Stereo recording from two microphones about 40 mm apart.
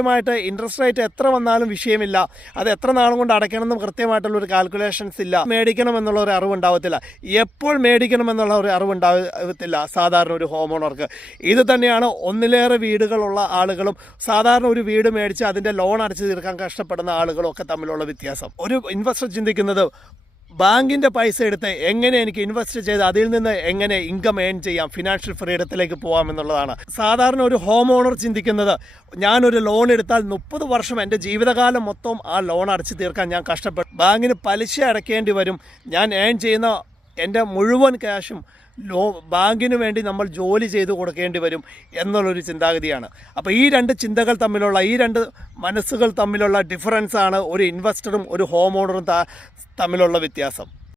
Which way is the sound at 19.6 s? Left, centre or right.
Centre.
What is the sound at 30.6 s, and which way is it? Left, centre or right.
Speech, centre.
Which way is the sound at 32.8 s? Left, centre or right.
Right.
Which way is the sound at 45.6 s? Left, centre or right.
Right.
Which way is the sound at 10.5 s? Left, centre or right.
Right.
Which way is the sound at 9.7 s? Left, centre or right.
Right.